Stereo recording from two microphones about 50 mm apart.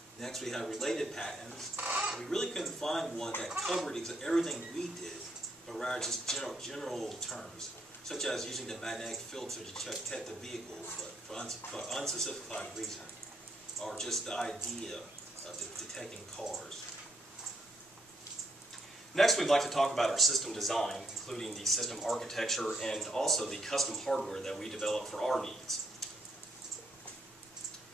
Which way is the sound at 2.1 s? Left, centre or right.
Centre.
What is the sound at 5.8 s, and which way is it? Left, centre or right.
Speech, centre.